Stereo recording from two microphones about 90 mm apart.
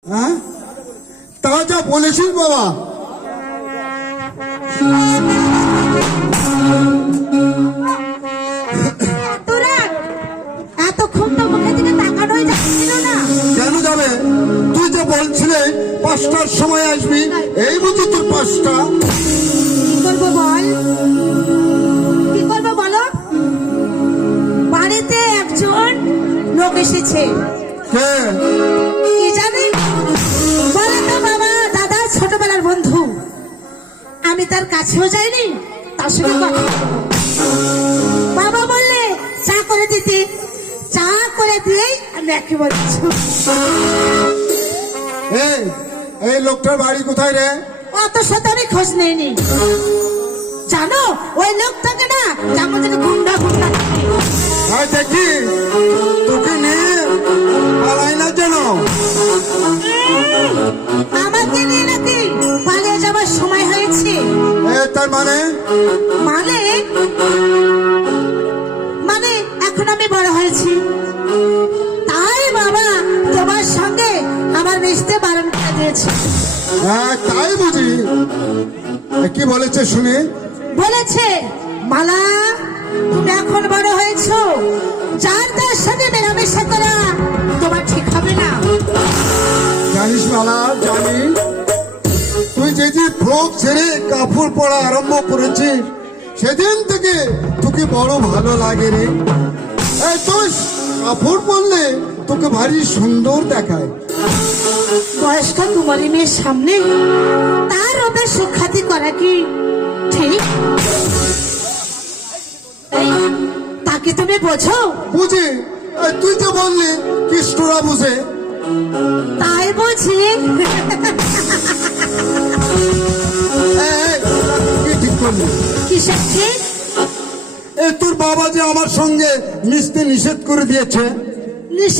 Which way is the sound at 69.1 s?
30° right (ahead or behind).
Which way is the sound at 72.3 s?
25° right (ahead or behind).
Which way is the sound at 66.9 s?
60° left (ahead or behind).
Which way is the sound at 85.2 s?
30° right (ahead or behind).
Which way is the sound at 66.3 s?
20° right (ahead or behind).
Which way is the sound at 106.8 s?
55° left (ahead or behind).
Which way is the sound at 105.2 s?
25° right (ahead or behind).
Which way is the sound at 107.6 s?
30° right (ahead or behind).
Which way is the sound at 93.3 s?
30° right (ahead or behind).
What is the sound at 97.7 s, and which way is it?
A woman's voice, 30° right (ahead or behind).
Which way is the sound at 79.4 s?
30° right (ahead or behind).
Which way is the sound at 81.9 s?
30° right (ahead or behind).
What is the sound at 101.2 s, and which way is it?
A woman's voice, 25° right (ahead or behind).